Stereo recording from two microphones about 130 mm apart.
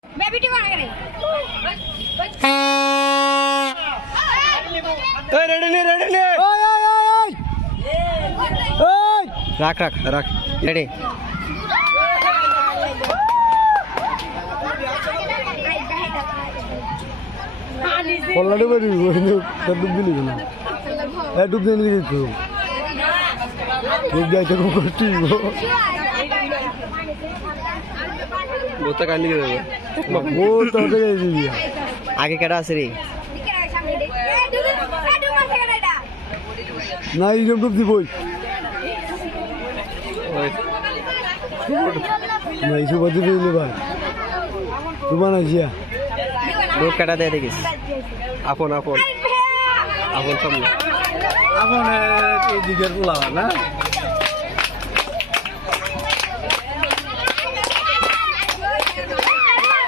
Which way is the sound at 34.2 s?
45° right (ahead or behind).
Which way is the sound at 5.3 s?
65° right (ahead or behind).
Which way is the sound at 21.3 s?
30° left (ahead or behind).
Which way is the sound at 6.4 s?
30° left (ahead or behind).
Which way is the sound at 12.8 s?
25° right (ahead or behind).